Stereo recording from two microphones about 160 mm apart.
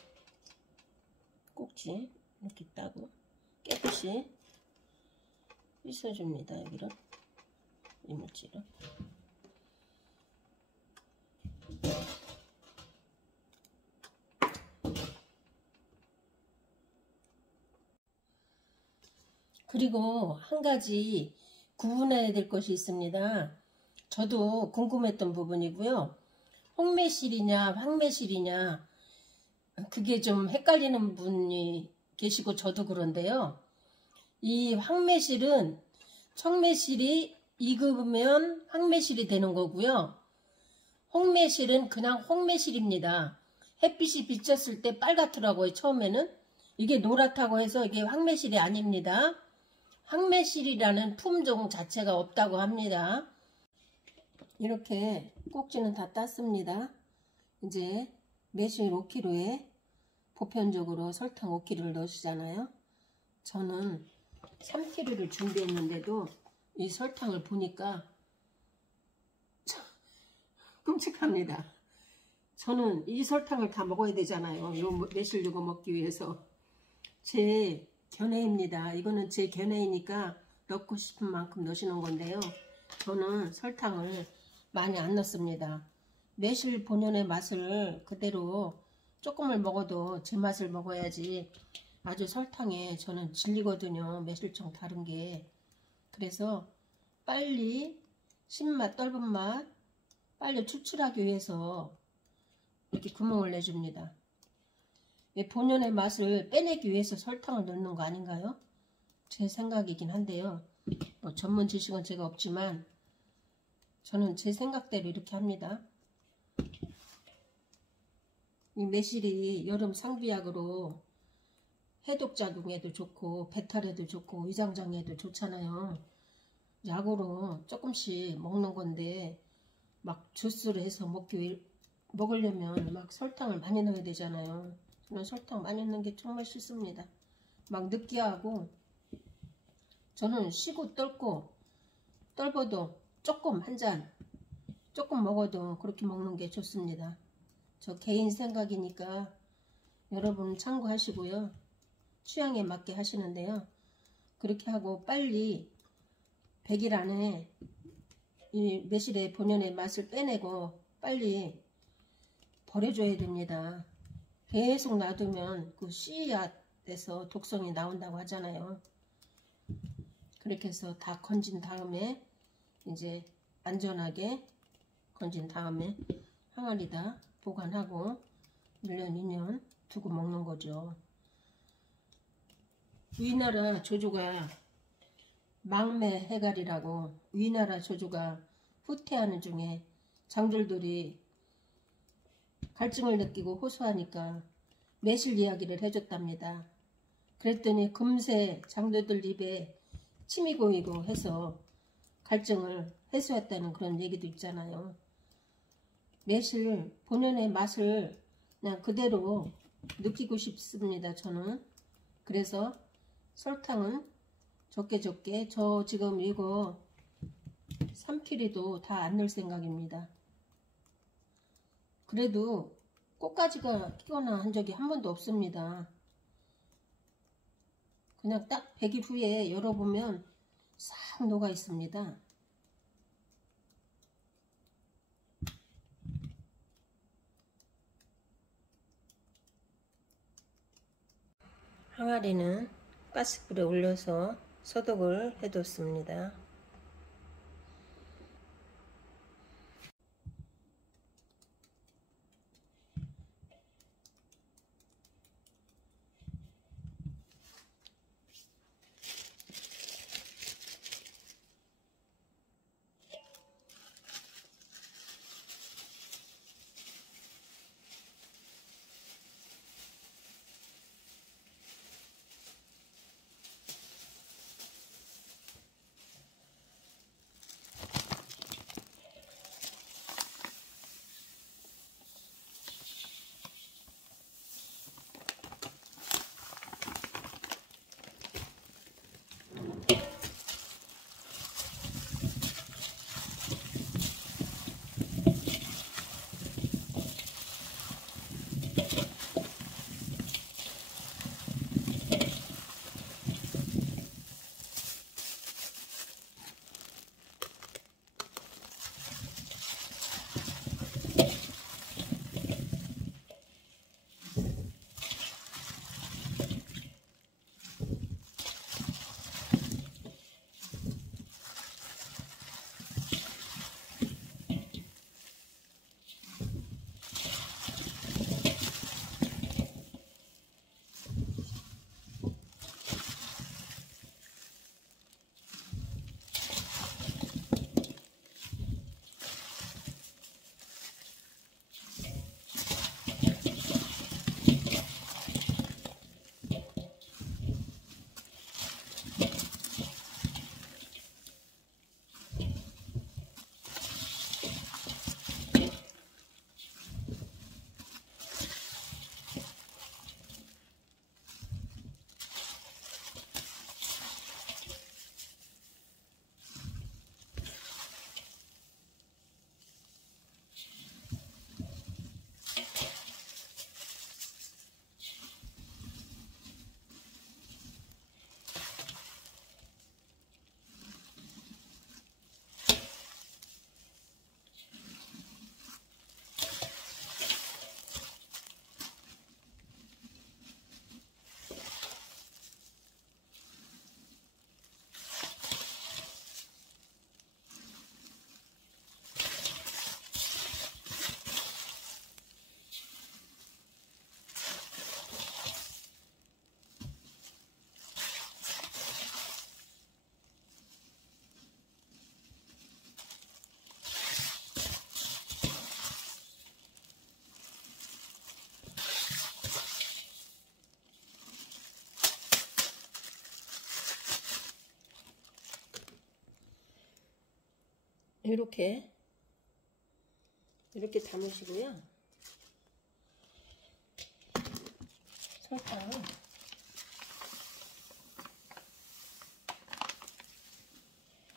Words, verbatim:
꼭지 이렇게 따고 깨끗이 빗어줍니다. 여기를 이물질을. 그리고 한 가지 구분해야 될 것이 있습니다. 저도 궁금했던 부분이고요. 홍매실이냐 황매실이냐 그게 좀 헷갈리는 분이 계시고 저도 그런데요. 이 황매실은 청매실이 익으면 황매실이 되는 거고요. 홍매실은 그냥 홍매실입니다. 햇빛이 비쳤을 때 빨갛더라고요. 처음에는. 이게 노랗다고 해서 이게 황매실이 아닙니다. 황매실이라는 품종 자체가 없다고 합니다. 이렇게 꼭지는 다 땄습니다. 이제 매실 오 킬로그램에 보편적으로 설탕 오 킬로그램을 넣으시잖아요. 저는 삼 킬로그램를 준비했는데도 이 설탕을 보니까 끔찍합니다. 저는 이 설탕을 다 먹어야 되잖아요. 이 매실 요거 먹기 위해서. 제 견해입니다. 이거는 제 견해이니까 넣고 싶은 만큼 넣으시는 건데요. 저는 설탕을 많이 안 넣습니다. 매실 본연의 맛을 그대로 조금을 먹어도 제 맛을 먹어야지 아주 설탕에 저는 질리거든요. 매실청 다른 게. 그래서 빨리 신맛, 떫은 맛 빨리 추출하기 위해서 이렇게 구멍을 내줍니다. 본연의 맛을 빼내기 위해서 설탕을 넣는 거 아닌가요? 제 생각이긴 한데요. 뭐 전문 지식은 제가 없지만 저는 제 생각대로 이렇게 합니다. 이 매실이 여름 상비약으로 해독작용에도 좋고 배탈에도 좋고 위장장애에도 좋잖아요. 약으로 조금씩 먹는 건데 막 주스를 해서 먹기, 먹으려면 막 설탕을 많이 넣어야 되잖아요. 저는 설탕 많이 넣는 게 정말 싫습니다. 막 느끼하고 저는 쉬고 떫고 떫어도 조금 한 잔 조금 먹어도 그렇게 먹는 게 좋습니다. 저 개인 생각이니까 여러분 참고하시고요. 취향에 맞게 하시는데요. 그렇게 하고 빨리 백 일 안에 이 매실의 본연의 맛을 빼내고 빨리 버려줘야 됩니다. 계속 놔두면 그 씨앗에서 독성이 나온다고 하잖아요. 그렇게 해서 다 건진 다음에 이제 안전하게 건진 다음에 항아리다 보관하고 일 년 이 년 두고 먹는 거죠. 우리나라 조조가 망매 해갈이라고 우리나라 조조가 후퇴하는 중에 장졸들이 갈증을 느끼고 호소하니까 매실 이야기를 해줬답니다. 그랬더니 금세 장졸들 입에 침이 고이고 해서 갈증을 해소했다는 그런 얘기도 있잖아요. 매실 본연의 맛을 그냥 그대로 느끼고 싶습니다. 저는. 그래서 설탕은 적게 적게 저 지금 이거 삼 킬로그램도 다 안 넣을 생각입니다. 그래도 꽃가지가 끼거나 한 적이 한 번도 없습니다. 그냥 딱 백 일 후에 열어보면 싹 녹아 있습니다. 항아리는 가스불에 올려서 소독을 해뒀습니다. 이렇게 이렇게 담으시고요. 설탕을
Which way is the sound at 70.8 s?
15° right (ahead or behind).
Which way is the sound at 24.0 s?
25° right (ahead or behind).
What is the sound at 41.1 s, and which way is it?
A woman's voice, 25° right (ahead or behind).